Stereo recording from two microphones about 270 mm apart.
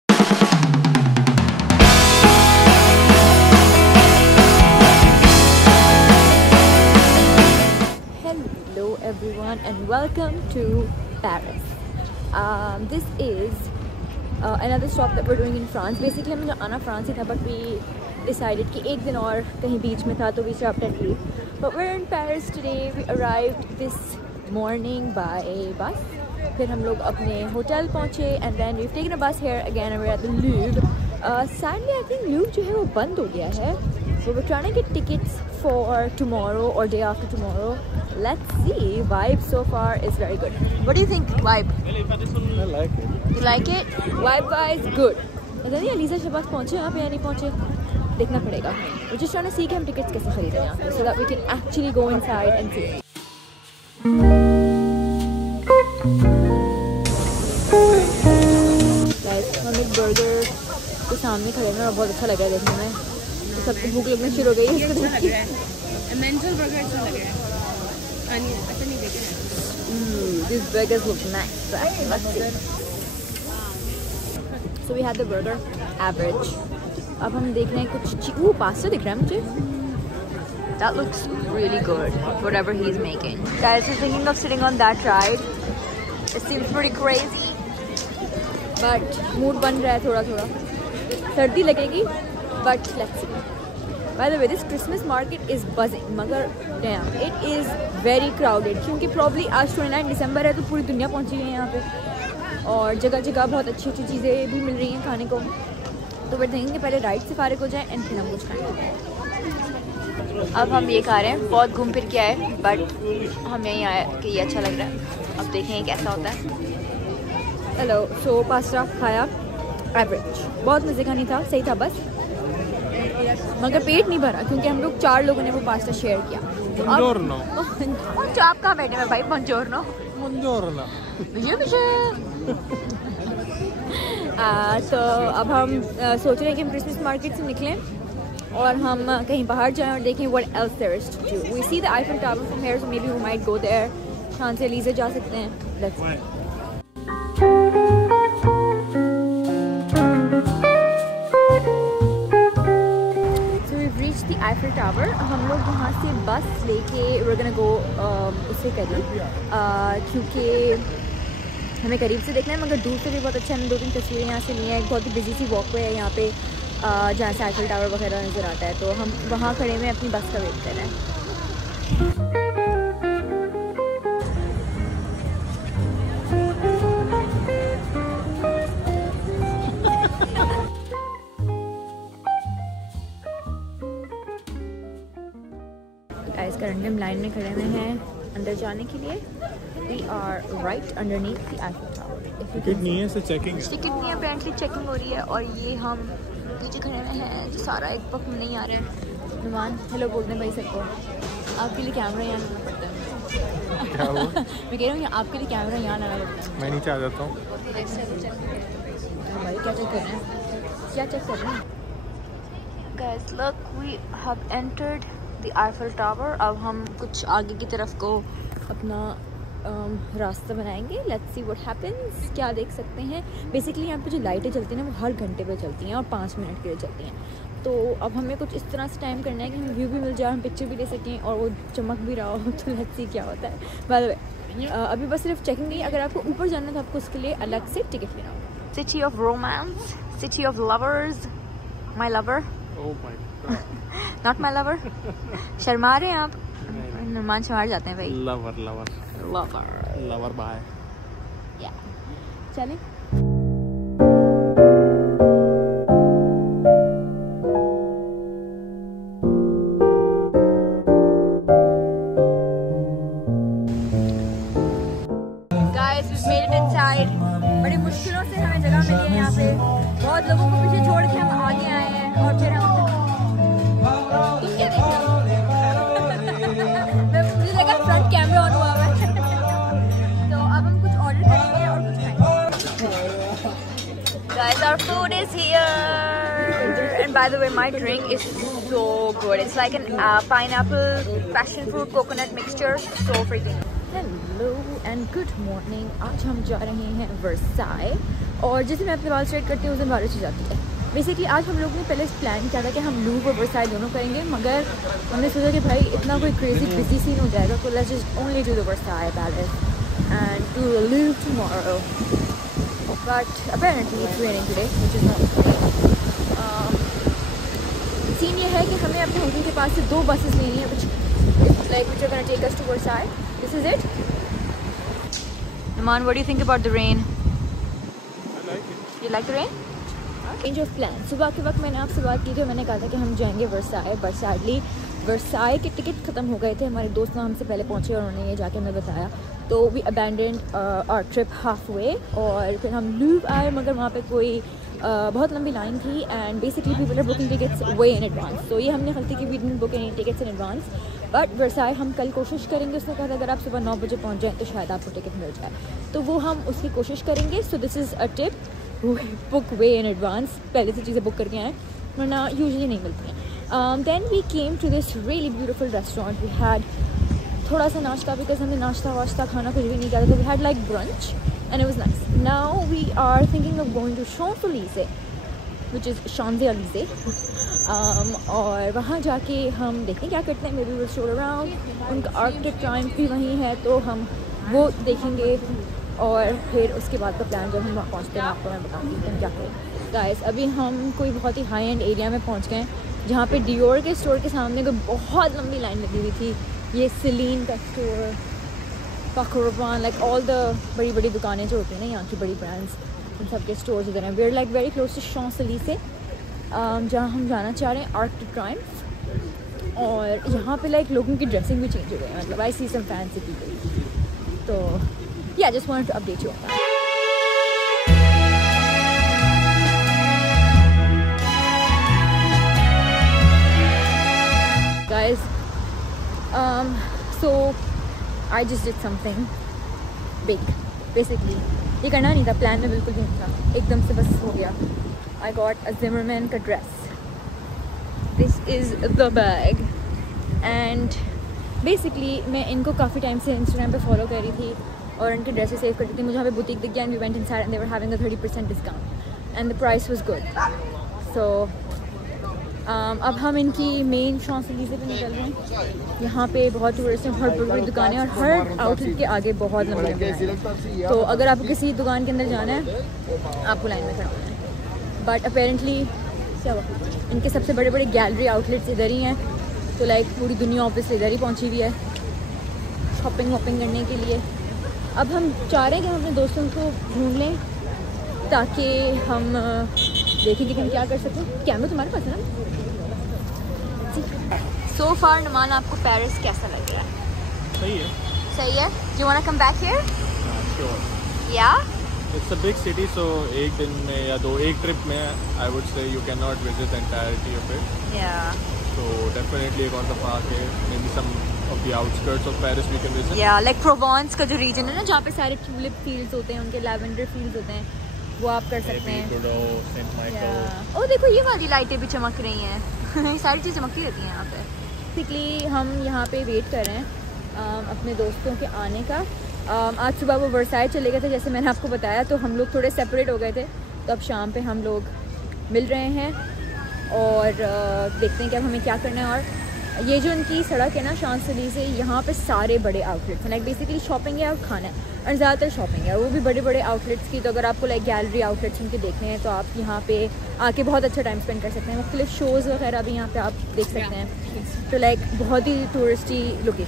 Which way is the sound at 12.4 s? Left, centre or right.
Centre.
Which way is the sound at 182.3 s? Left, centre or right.
Centre.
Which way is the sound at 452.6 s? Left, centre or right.
Centre.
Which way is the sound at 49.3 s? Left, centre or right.
Centre.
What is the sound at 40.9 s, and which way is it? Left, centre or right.
Speech, centre.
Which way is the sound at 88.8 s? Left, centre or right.
Centre.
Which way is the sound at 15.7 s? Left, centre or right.
Centre.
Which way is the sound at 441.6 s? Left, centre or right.
Right.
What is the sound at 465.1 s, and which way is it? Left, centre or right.
A woman's voice, centre.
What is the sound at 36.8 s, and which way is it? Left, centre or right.
Speech, centre.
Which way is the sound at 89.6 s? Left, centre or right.
Centre.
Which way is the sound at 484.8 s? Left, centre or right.
Centre.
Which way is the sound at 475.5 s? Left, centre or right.
Centre.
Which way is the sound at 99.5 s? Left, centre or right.
Centre.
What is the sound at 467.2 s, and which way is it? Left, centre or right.
A woman's voice, centre.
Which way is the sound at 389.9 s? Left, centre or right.
Centre.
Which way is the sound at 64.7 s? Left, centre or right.
Right.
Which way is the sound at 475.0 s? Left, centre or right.
Centre.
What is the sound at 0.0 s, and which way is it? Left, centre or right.
Drum, centre.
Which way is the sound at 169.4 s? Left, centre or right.
Centre.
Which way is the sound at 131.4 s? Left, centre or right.
Centre.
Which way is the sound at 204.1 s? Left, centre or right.
Right.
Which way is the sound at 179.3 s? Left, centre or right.
Centre.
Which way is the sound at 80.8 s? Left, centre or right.
Centre.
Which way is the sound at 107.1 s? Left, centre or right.
Centre.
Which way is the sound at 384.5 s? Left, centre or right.
Centre.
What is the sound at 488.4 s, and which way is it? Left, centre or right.
Speech, centre.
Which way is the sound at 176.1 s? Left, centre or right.
Centre.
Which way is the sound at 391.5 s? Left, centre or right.
Centre.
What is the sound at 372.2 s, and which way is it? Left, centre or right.
Speech, centre.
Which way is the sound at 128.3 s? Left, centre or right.
Centre.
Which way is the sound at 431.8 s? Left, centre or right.
Centre.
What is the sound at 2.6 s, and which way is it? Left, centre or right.
Music, centre.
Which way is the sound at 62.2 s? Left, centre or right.
Centre.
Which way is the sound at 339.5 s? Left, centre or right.
Centre.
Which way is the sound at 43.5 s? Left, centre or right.
Centre.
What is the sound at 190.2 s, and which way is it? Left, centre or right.
Speech, centre.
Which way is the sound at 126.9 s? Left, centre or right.
Centre.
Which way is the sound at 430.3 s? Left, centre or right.
Centre.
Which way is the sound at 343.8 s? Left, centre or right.
Centre.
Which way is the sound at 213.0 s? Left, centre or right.
Centre.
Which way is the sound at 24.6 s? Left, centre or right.
Centre.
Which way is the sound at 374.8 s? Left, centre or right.
Centre.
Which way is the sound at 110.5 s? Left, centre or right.
Centre.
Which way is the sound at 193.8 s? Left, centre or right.
Centre.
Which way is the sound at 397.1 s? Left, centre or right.
Centre.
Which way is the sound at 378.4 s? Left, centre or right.
Centre.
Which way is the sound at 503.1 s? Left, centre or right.
Centre.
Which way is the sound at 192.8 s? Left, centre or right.
Centre.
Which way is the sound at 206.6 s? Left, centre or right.
Centre.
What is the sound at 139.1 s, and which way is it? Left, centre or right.
Speech, centre.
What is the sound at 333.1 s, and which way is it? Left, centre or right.
Speech, centre.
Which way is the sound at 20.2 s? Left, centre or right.
Centre.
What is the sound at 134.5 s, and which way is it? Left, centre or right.
Speech, centre.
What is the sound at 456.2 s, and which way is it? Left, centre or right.
A woman's voice, centre.